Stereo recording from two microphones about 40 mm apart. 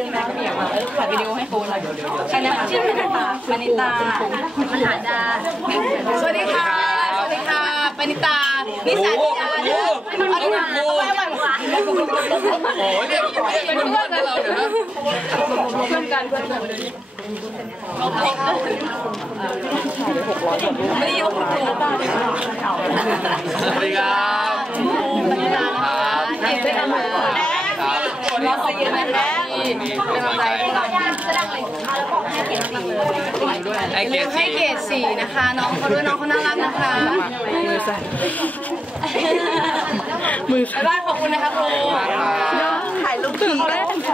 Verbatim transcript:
น้ำเปียกอ่ะถ่ายวิดีโอให้โฟนหน่อยใครนะคะชื่อมานิตามานิตามหาดาสวัสดีค่ะสวัสดีค่ะมานิตานิสานิยาเนี่ยมานิตาโอ้ยโอ้ยเรียกเพื่อนกันเราเนี่ยนะเพื่อนกันเพื่อนกันเราพกหกร้อยไม่ได้ยกตัวบ้างสวัสดีครับมานิตาครับเห็นได้ไหมเราใส่เยอะไหมแม่เป็นอะไรให้เกียรติให้เกียรติสี่นะคะน้องเขาด้วยน้องเขาน่ารักนะคะมือสั่นมือสั่นขอบคุณนะคะครูถ่ายรูปตื่นเต้น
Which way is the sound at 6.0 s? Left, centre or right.
Centre.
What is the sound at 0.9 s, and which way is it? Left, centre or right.
Speech, right.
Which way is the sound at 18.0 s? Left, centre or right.
Right.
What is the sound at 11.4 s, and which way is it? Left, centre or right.
Speech, right.